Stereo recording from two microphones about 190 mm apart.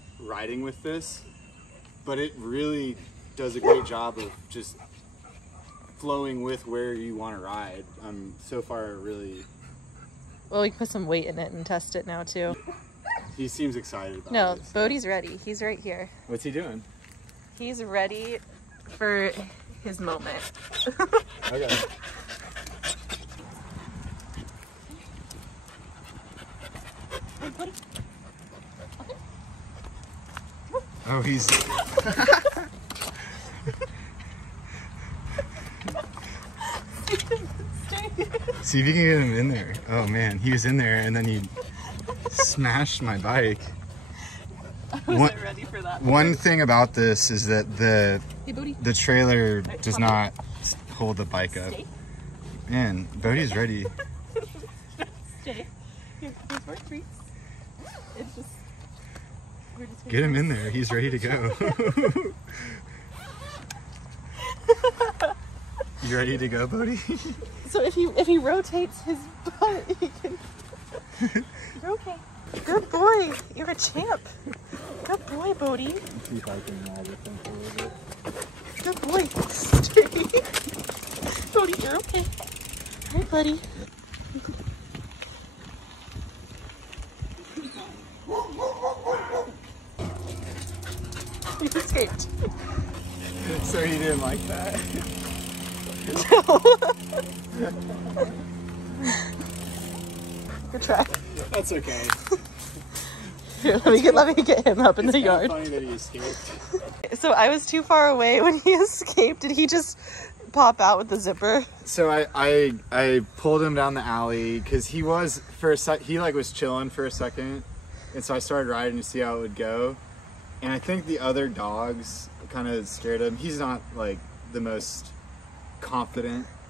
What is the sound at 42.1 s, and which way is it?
Chicken, 5° left (ahead or behind).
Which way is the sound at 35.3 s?
10° left (ahead or behind).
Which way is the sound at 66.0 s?
10° left (ahead or behind).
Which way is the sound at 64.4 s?
5° left (ahead or behind).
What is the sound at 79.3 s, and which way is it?
Speech, centre (ahead or behind).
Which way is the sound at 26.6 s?
5° left (ahead or behind).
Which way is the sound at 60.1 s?
5° left (ahead or behind).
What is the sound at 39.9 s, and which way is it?
Speech, 15° left (ahead or behind).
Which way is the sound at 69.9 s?
20° left (ahead or behind).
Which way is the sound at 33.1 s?
5° left (ahead or behind).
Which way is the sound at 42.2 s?
10° left (ahead or behind).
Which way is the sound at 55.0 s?
5° left (ahead or behind).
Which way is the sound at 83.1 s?
25° left (ahead or behind).